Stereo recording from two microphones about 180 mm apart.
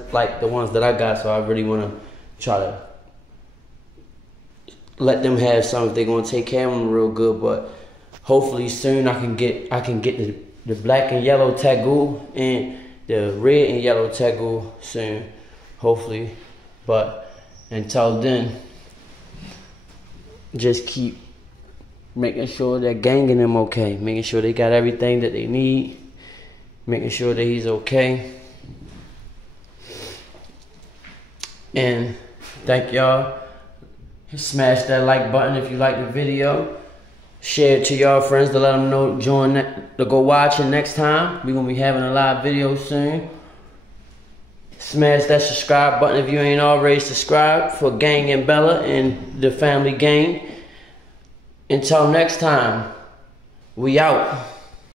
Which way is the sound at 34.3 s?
10° left (ahead or behind).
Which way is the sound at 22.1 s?
25° left (ahead or behind).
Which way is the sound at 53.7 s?
5° right (ahead or behind).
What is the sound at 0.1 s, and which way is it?
Speech, 10° left (ahead or behind).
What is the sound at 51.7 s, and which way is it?
A man's voice, centre (ahead or behind).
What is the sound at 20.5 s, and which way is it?
Speech, 15° left (ahead or behind).